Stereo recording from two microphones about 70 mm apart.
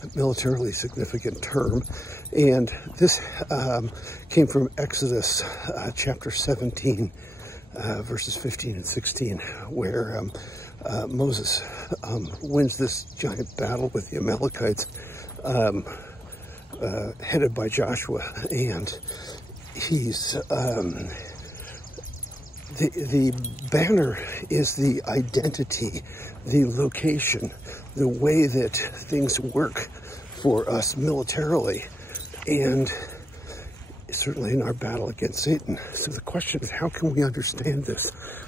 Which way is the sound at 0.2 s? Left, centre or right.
Left.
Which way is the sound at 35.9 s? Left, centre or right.
Left.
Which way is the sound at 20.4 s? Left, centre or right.
Left.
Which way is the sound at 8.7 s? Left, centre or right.
Left.